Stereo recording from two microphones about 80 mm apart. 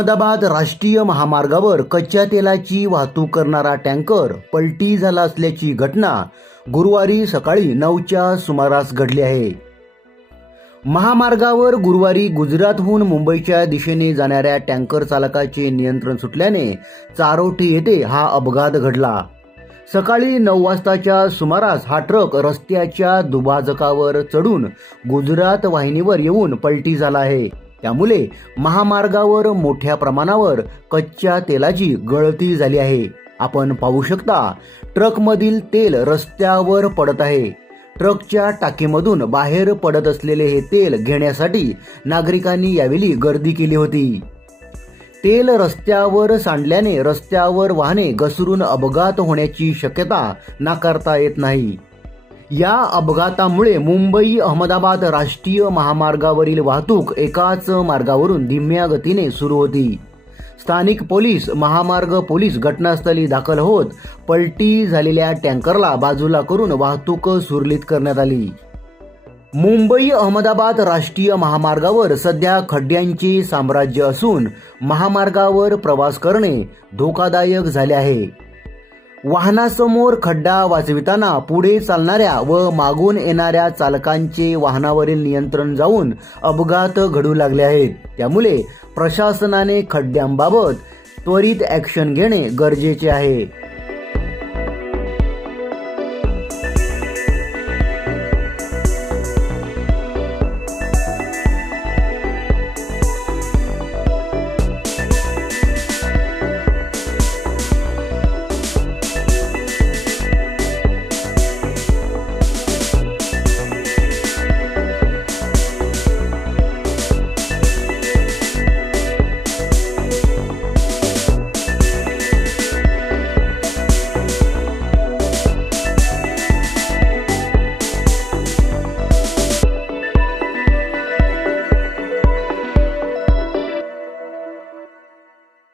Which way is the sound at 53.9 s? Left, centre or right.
Right.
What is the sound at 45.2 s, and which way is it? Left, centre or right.
Speech, right.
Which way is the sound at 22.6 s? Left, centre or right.
Right.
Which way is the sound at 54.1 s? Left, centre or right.
Right.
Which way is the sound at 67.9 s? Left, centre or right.
Right.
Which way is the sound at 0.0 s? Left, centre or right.
Right.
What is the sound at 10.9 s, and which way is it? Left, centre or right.
A man's voice, right.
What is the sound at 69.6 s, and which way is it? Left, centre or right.
Speech, right.